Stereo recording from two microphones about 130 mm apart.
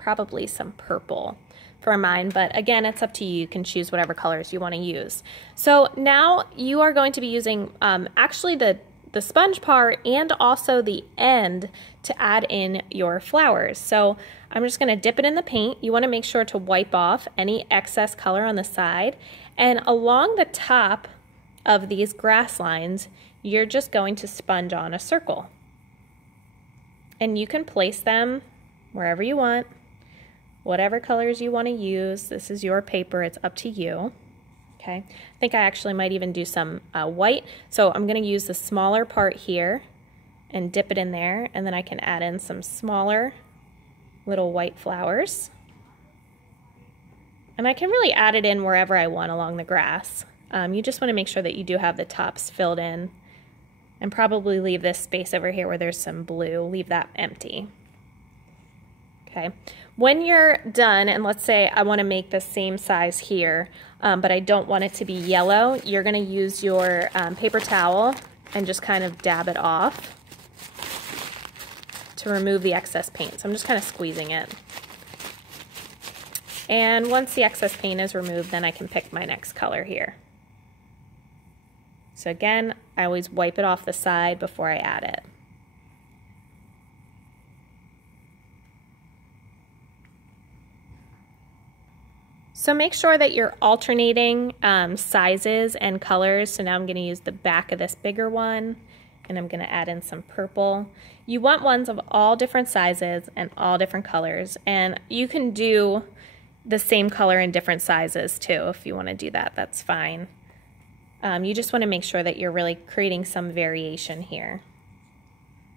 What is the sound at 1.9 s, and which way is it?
A woman's voice, 30° right (ahead or behind).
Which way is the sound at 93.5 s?
50° right (ahead or behind).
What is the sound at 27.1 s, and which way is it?
A woman's voice, 55° right (ahead or behind).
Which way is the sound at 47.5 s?
50° right (ahead or behind).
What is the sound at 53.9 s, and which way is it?
A woman's voice, 65° right (ahead or behind).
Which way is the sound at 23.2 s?
50° right (ahead or behind).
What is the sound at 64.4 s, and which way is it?
A woman's voice, 55° right (ahead or behind).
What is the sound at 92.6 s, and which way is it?
Speech, 30° right (ahead or behind).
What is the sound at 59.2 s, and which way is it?
A woman's voice, 45° right (ahead or behind).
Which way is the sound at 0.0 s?
30° right (ahead or behind).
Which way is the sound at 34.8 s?
50° right (ahead or behind).